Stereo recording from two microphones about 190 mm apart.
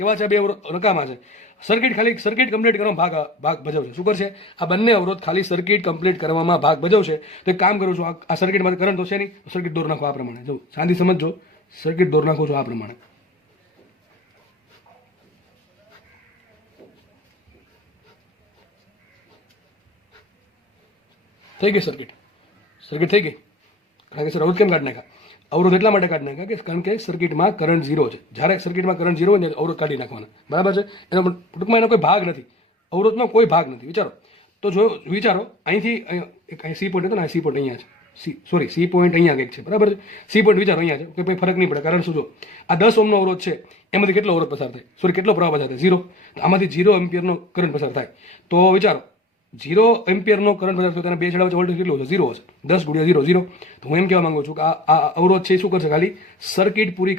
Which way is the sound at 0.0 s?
40° left (ahead or behind).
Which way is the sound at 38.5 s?
40° left (ahead or behind).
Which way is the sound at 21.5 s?
30° left (ahead or behind).